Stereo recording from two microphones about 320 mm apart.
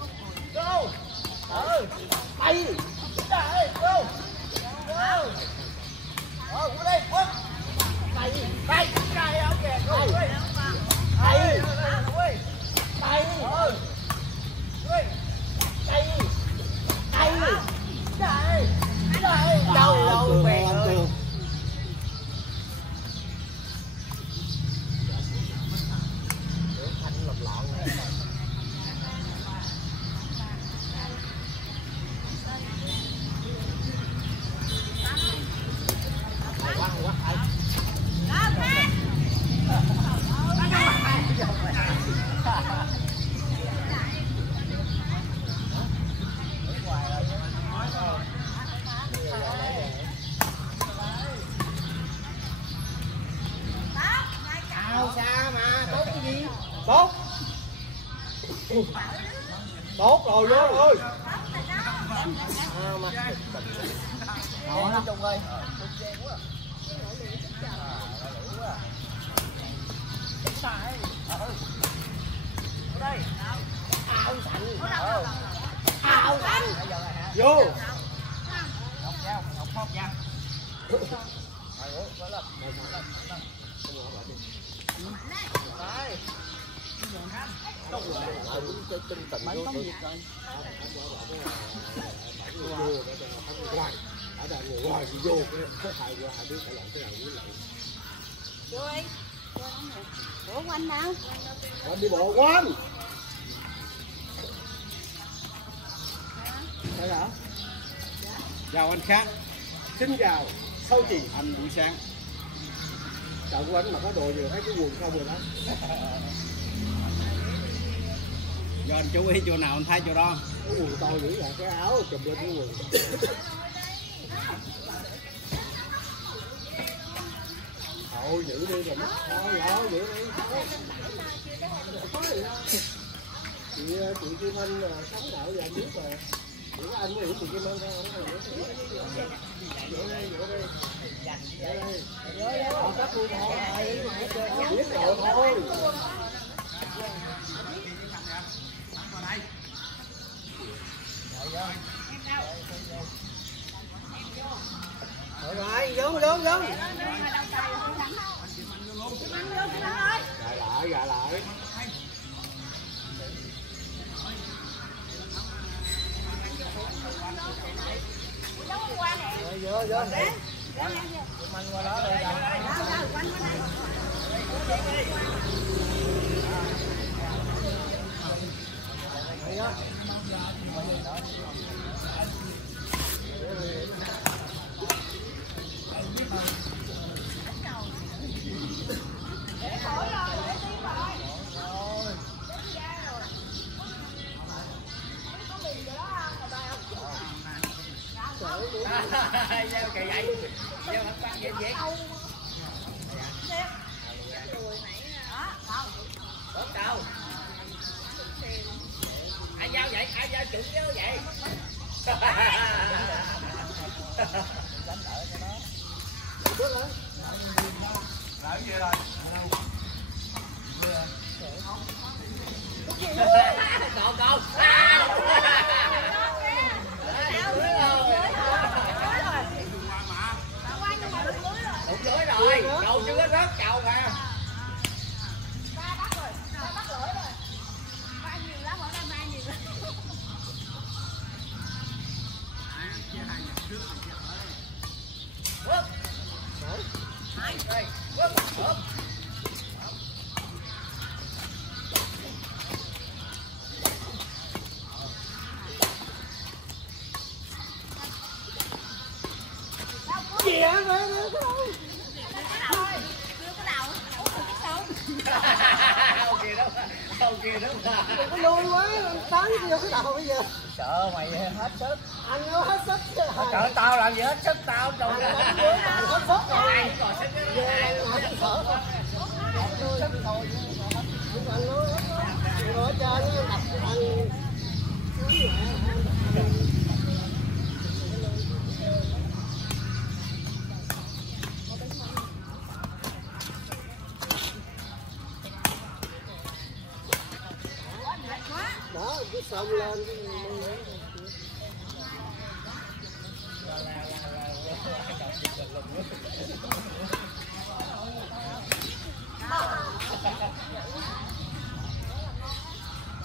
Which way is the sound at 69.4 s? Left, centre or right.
Centre.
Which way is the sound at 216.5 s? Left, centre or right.
Centre.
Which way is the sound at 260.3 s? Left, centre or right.
Centre.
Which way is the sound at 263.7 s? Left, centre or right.
Centre.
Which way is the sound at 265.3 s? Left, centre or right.
Right.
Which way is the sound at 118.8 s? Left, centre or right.
Left.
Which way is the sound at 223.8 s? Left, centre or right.
Right.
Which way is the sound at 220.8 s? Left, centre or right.
Centre.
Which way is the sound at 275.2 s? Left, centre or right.
Right.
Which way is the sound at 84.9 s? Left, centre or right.
Centre.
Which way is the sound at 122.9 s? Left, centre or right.
Centre.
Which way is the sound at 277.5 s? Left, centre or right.
Right.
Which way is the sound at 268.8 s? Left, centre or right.
Centre.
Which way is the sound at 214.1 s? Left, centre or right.
Right.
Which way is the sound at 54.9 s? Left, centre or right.
Right.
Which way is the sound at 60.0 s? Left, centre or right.
Right.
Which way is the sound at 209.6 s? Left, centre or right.
Right.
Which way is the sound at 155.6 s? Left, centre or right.
Centre.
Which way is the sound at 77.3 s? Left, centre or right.
Right.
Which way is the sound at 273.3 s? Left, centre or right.
Centre.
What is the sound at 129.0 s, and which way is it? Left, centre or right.
Speech, right.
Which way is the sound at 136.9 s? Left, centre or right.
Right.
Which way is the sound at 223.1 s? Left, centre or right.
Right.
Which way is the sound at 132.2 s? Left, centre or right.
Right.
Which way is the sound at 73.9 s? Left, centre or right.
Centre.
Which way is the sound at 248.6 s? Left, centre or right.
Right.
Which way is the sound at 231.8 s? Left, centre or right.
Right.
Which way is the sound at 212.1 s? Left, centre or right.
Right.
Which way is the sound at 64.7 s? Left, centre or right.
Centre.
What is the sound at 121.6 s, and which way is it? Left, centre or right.
Speech, right.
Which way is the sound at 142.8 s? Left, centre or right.
Right.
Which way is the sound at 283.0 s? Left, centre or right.
Centre.